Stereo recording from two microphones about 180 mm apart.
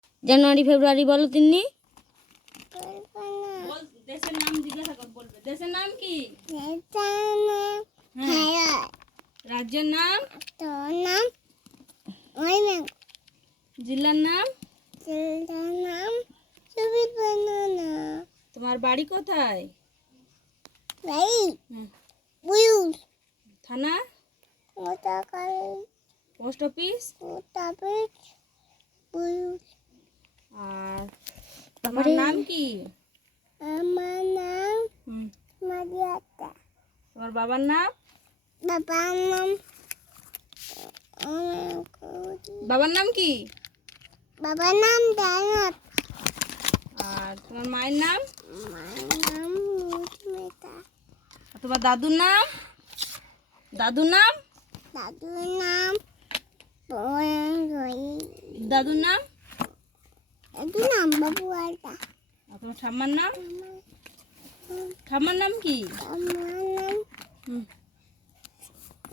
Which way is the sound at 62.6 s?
70° right (ahead or behind).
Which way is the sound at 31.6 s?
5° right (ahead or behind).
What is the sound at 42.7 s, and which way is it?
A woman's voice, 55° right (ahead or behind).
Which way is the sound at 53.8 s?
65° right (ahead or behind).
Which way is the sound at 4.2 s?
30° left (ahead or behind).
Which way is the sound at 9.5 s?
55° right (ahead or behind).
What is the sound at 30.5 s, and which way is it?
Speech, 70° right (ahead or behind).